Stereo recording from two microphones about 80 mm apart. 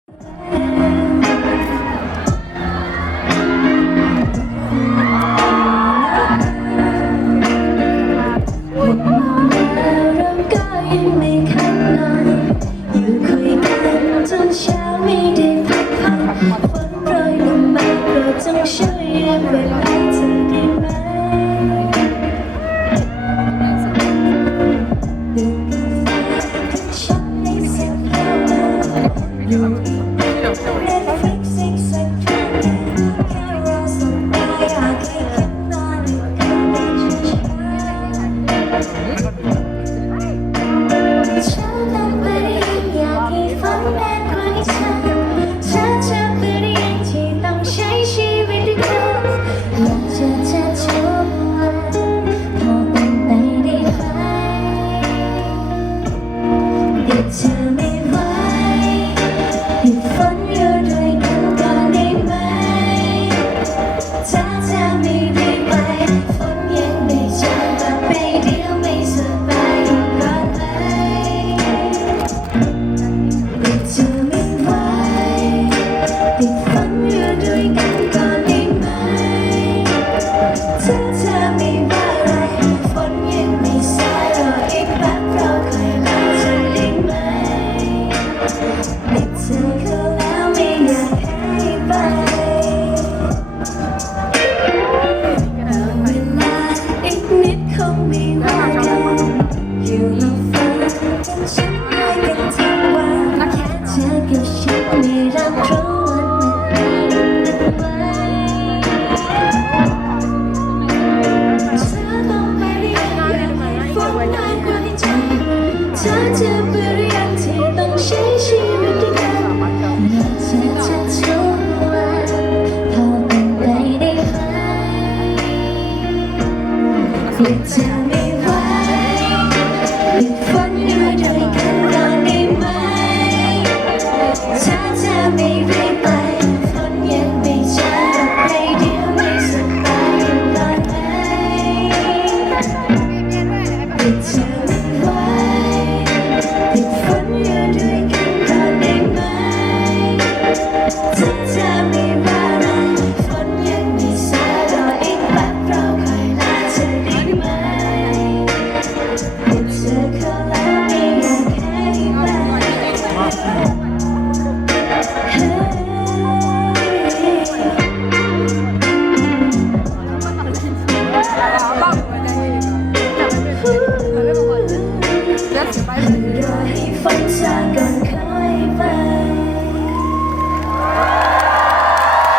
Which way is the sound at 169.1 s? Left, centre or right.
Centre.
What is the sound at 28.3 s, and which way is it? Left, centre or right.
Music, centre.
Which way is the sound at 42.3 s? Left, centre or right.
Centre.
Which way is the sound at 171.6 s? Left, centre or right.
Right.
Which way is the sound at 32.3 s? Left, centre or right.
Centre.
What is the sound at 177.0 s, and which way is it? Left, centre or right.
Music, centre.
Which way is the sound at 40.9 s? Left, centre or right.
Centre.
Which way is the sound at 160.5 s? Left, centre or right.
Centre.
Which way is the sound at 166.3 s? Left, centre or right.
Centre.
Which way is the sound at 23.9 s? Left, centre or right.
Centre.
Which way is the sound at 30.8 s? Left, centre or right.
Centre.